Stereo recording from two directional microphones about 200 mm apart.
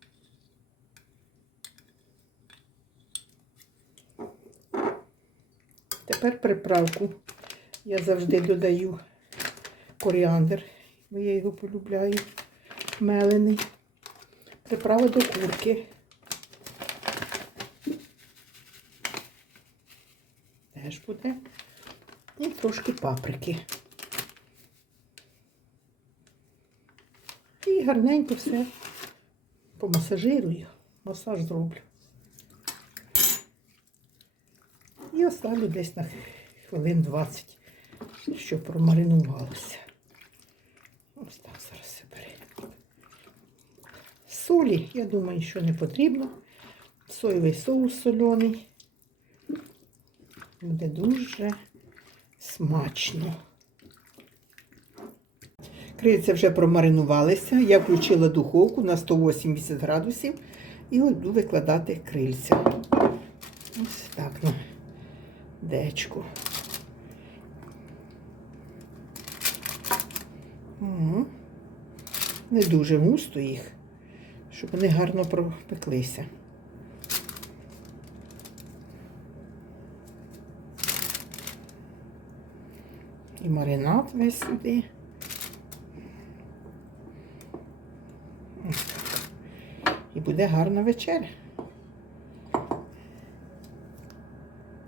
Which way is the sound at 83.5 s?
45° right (ahead or behind).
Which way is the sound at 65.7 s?
45° right (ahead or behind).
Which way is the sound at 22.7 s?
20° right (ahead or behind).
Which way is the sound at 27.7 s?
30° right (ahead or behind).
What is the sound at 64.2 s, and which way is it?
Speech, 40° right (ahead or behind).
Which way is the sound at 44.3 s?
35° right (ahead or behind).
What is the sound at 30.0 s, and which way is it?
Speech, 30° right (ahead or behind).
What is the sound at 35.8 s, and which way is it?
Speech, 35° right (ahead or behind).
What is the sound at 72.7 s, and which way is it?
Speech, 45° right (ahead or behind).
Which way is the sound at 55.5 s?
35° right (ahead or behind).